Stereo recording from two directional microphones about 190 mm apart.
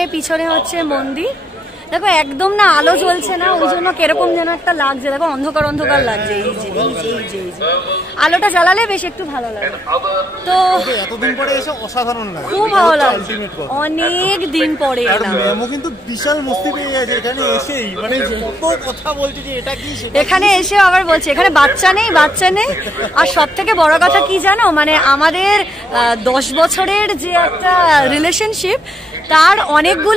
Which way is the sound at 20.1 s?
5° left (ahead or behind).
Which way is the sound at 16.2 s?
20° left (ahead or behind).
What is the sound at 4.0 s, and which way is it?
A woman's voice, 10° left (ahead or behind).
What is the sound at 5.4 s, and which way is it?
A man's voice, 5° right (ahead or behind).